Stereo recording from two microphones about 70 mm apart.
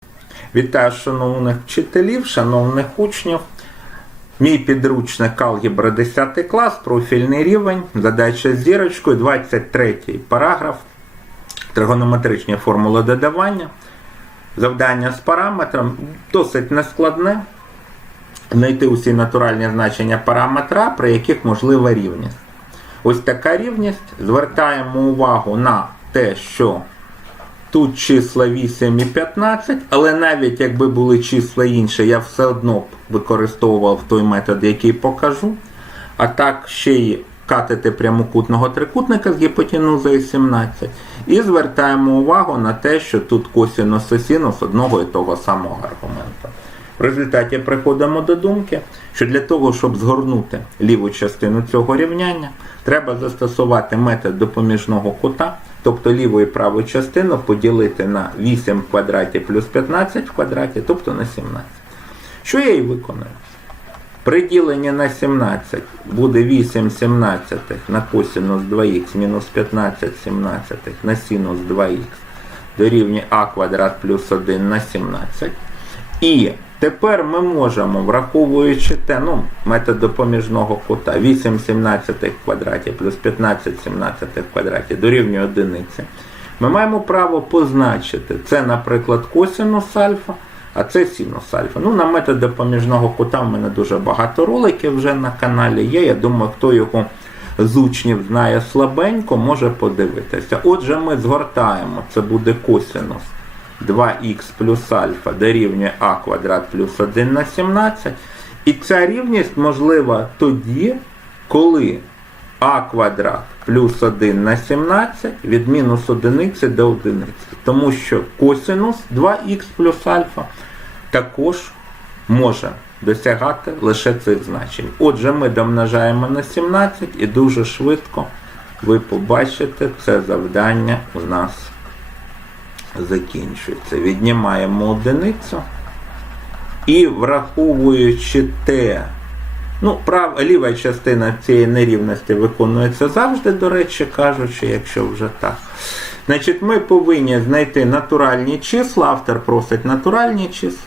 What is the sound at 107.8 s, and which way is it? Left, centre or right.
Speech, centre.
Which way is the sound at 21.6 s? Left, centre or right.
Centre.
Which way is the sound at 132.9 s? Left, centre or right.
Centre.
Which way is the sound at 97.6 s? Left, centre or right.
Centre.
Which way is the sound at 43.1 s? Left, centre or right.
Centre.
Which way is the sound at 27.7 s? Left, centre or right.
Centre.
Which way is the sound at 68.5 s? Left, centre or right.
Centre.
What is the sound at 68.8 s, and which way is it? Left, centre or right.
Speech, centre.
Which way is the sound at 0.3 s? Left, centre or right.
Centre.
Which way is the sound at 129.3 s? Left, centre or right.
Centre.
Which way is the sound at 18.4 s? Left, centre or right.
Centre.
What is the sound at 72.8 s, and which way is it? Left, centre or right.
Speech, centre.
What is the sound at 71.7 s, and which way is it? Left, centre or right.
Speech, left.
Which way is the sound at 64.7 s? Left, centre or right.
Centre.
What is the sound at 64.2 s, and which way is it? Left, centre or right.
Speech, centre.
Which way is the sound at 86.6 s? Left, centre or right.
Centre.